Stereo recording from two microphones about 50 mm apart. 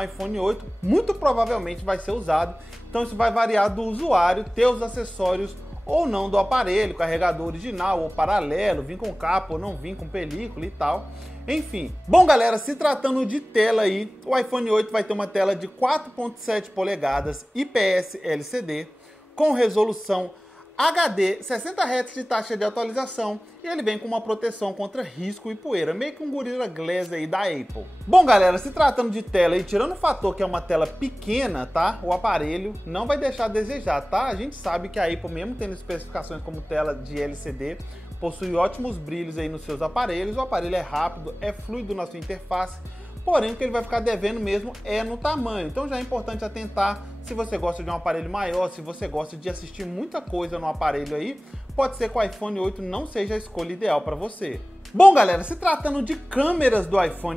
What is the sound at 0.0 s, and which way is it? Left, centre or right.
A woman's voice, centre.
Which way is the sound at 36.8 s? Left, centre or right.
Right.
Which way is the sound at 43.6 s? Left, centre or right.
Centre.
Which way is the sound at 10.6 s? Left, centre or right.
Centre.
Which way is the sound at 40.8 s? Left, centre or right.
Centre.